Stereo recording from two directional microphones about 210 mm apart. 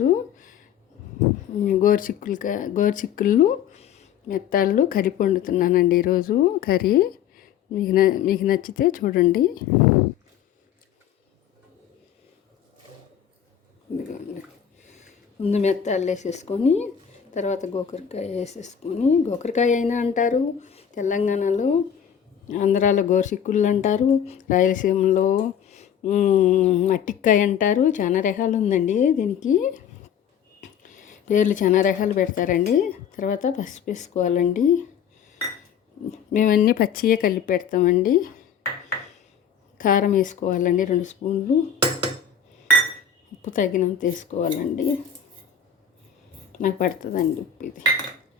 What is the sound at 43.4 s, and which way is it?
Speech, 40° left (ahead or behind).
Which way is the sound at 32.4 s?
40° left (ahead or behind).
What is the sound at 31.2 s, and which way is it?
Speech, 35° left (ahead or behind).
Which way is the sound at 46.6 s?
40° left (ahead or behind).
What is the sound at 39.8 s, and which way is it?
Speech, 40° left (ahead or behind).